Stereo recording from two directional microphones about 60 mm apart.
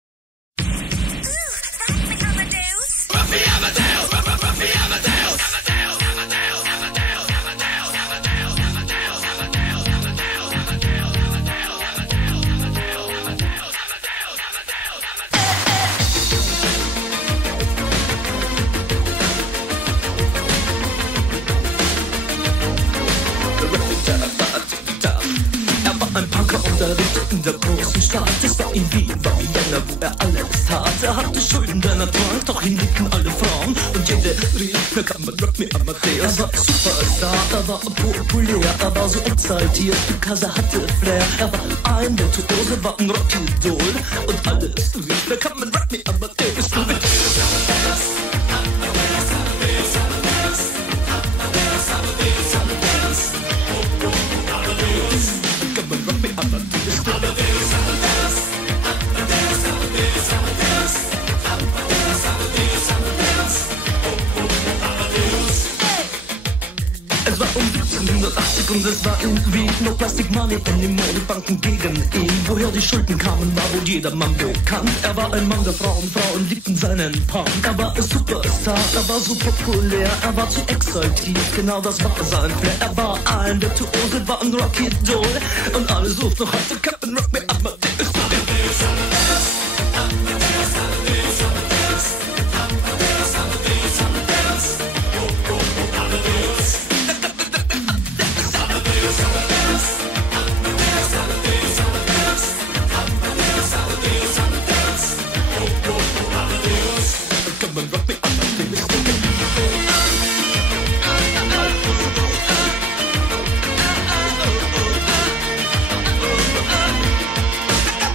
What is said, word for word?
Ein Punker unterrichtet in der großen Stadt. Es war in Wien, war Vienna, wo er alles tat. Er hatte Schulden der Natur, doch ihn liebten alle Frauen. Und jede rief, na kann man Rock Me Amadeus. Er war Superstar, er war populär, er war so exaltiert, because er hatte Flair. Er war ein Virtuose, war ein Rockidol. Und alles rief, na kann man Rock Me Amadeus. Amadeus, Amadeus, Amadeus, Amadeus, Amadeus, Amadeus, Amadeus, Amadeus, Amadeus. Rock me Amadeus, Amadeus, Amadeus, Amadeus, Amadeus, Amadeus, Amadeus, Amadeus, Amadeus, Amadeus. Es war um siebzehnhundertachtzig und es war in Wien. No Plastic Money anymore, die Banken gegen ihn. Woher die Schulden kamen, war wohl jedermann bekannt. Er war ein Mann der Frauen, Frauen liebten seinen Punk. Er war ein Superstar, er war so populär, er war zu exaltiert, genau das war sein Flair. Er war ein Virtuose, war ein Rockidol. Und alle suchten noch heute Captain Rock Me Amadeus. Amadeus, Amadeus, Amadeus, Amadeus, Amadeus, Amadeus, Amadeus, Amadeus, Amadeus. Amadeus, Amadeus, Amadeus, Amadeus, Amadeus, Amadeus, Amadeus, Amadeus, Amadeus. Come on, rock me Amadeus.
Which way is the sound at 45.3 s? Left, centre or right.
Right.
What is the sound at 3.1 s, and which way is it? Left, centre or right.
Music, right.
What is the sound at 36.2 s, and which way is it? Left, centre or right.
Music, right.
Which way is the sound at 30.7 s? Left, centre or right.
Right.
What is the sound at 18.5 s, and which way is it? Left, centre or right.
Music, right.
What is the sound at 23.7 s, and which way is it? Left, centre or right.
Music, right.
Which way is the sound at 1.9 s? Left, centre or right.
Right.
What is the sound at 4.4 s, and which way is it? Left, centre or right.
Music, right.